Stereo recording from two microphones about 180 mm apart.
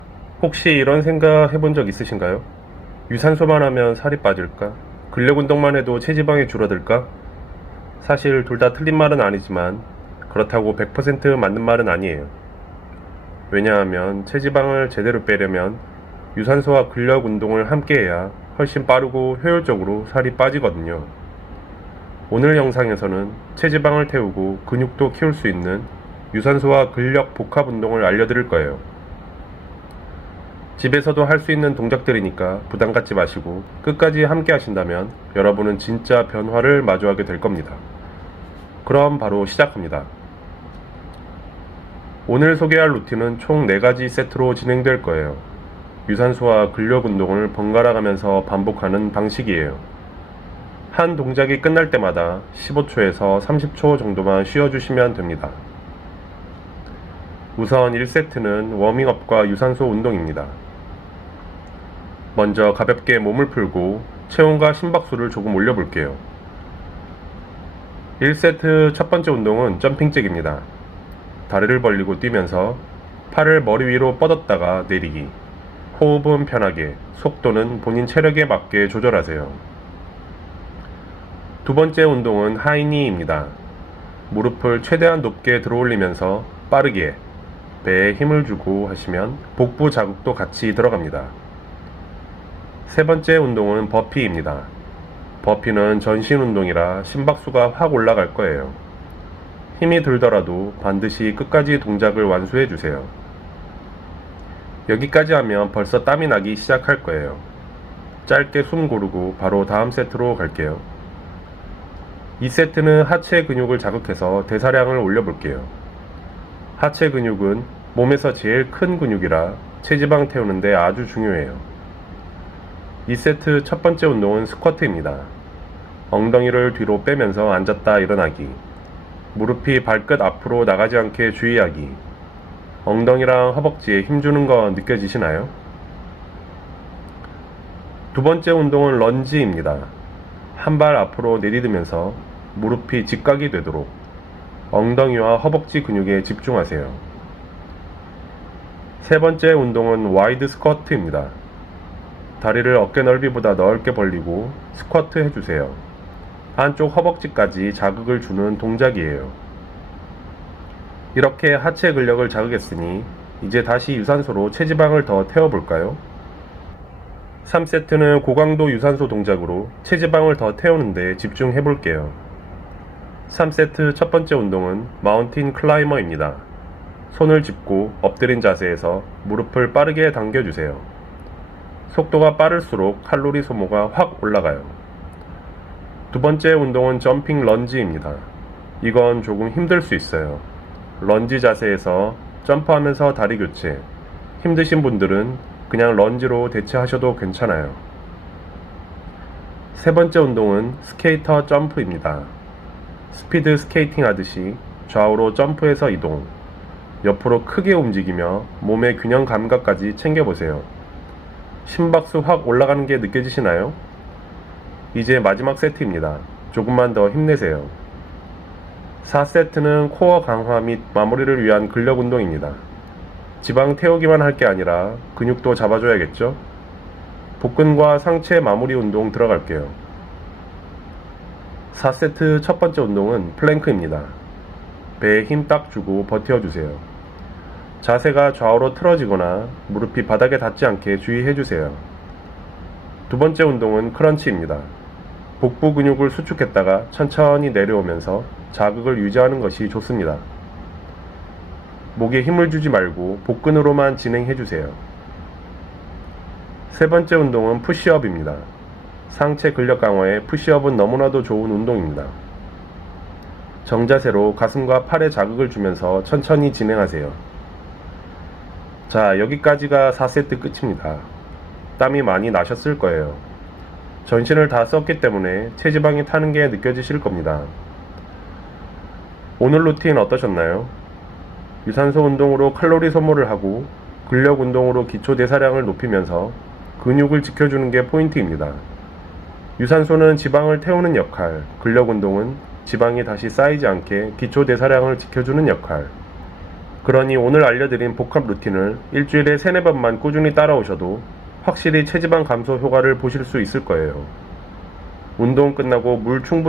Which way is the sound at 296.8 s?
10° right (ahead or behind).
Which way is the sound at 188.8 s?
5° right (ahead or behind).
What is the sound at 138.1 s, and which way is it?
Speech, 10° right (ahead or behind).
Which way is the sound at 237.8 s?
10° right (ahead or behind).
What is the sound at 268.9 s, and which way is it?
Speech, 10° right (ahead or behind).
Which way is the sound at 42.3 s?
5° right (ahead or behind).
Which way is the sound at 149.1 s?
10° right (ahead or behind).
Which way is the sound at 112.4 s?
10° right (ahead or behind).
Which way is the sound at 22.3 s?
5° right (ahead or behind).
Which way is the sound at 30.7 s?
10° right (ahead or behind).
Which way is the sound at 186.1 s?
10° right (ahead or behind).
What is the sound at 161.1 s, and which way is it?
Speech, 10° right (ahead or behind).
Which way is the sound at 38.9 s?
10° right (ahead or behind).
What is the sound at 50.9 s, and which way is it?
A man's voice, 10° right (ahead or behind).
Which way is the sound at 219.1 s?
10° right (ahead or behind).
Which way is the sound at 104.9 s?
10° right (ahead or behind).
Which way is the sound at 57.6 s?
10° right (ahead or behind).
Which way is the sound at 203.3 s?
10° right (ahead or behind).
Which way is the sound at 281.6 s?
10° right (ahead or behind).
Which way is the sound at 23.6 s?
10° right (ahead or behind).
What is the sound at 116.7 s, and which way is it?
Speech, 10° right (ahead or behind).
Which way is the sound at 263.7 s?
10° right (ahead or behind).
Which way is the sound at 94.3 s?
10° right (ahead or behind).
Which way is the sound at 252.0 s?
10° right (ahead or behind).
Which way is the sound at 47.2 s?
5° right (ahead or behind).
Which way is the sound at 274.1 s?
10° right (ahead or behind).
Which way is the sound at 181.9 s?
10° right (ahead or behind).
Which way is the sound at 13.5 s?
5° right (ahead or behind).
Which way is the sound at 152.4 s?
5° right (ahead or behind).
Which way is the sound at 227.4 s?
10° right (ahead or behind).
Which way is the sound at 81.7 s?
10° right (ahead or behind).